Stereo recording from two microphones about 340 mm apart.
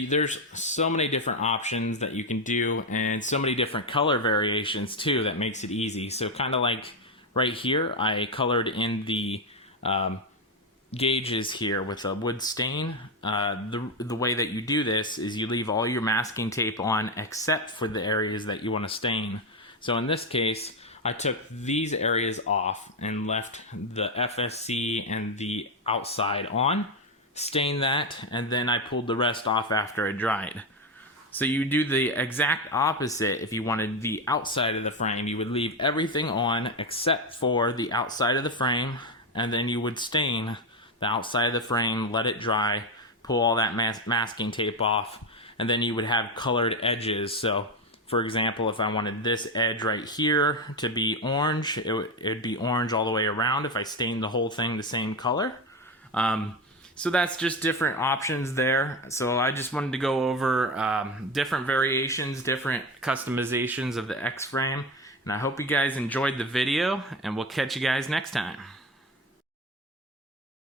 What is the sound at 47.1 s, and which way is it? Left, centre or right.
Speech, centre.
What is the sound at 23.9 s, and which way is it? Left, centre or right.
Speech, centre.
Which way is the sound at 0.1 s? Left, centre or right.
Left.